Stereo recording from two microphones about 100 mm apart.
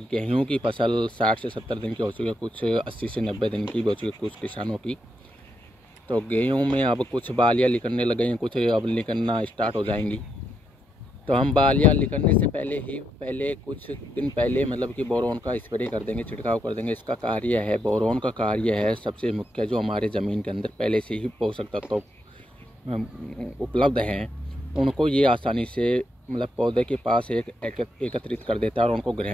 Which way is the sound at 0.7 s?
60° right (ahead or behind).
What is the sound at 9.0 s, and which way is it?
Speech, 50° right (ahead or behind).